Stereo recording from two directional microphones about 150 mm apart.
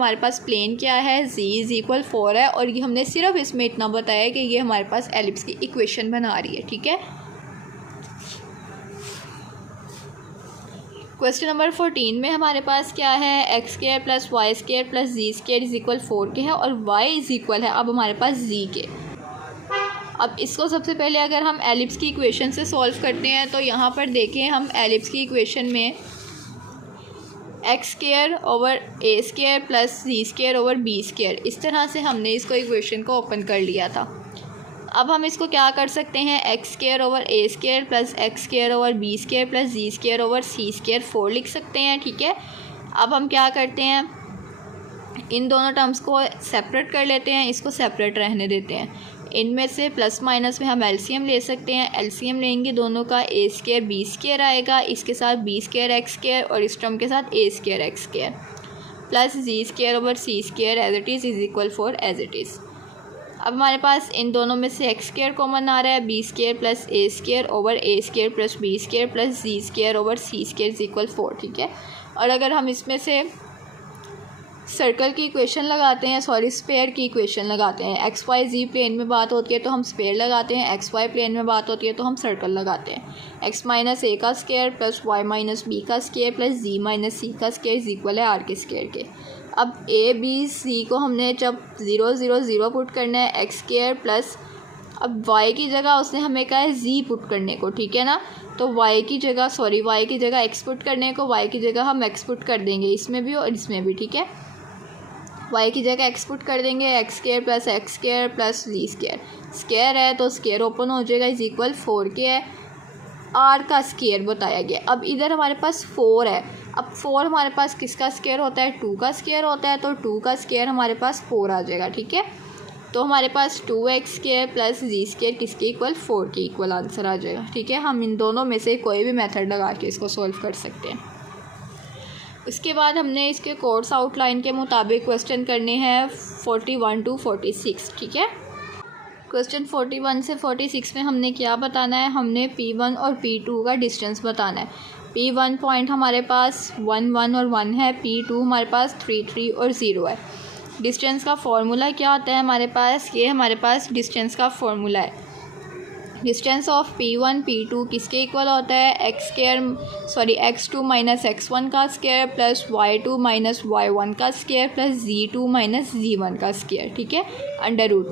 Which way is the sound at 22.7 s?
60° right (ahead or behind).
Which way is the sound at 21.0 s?
35° right (ahead or behind).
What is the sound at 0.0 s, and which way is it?
A woman's voice, 55° right (ahead or behind).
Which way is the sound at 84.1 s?
30° right (ahead or behind).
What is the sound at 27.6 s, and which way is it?
A woman's voice, 45° right (ahead or behind).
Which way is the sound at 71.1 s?
25° right (ahead or behind).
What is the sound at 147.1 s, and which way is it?
A woman's voice, 30° right (ahead or behind).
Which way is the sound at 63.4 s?
45° right (ahead or behind).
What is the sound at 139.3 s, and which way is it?
A woman's voice, 25° right (ahead or behind).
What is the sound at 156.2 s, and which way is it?
A woman's voice, 35° right (ahead or behind).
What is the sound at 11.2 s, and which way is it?
A woman's voice, 45° right (ahead or behind).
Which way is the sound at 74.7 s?
35° right (ahead or behind).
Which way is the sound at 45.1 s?
50° right (ahead or behind).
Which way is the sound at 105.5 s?
25° right (ahead or behind).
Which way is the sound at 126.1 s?
25° right (ahead or behind).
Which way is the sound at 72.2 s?
40° right (ahead or behind).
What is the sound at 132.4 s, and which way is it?
A woman's voice, 40° right (ahead or behind).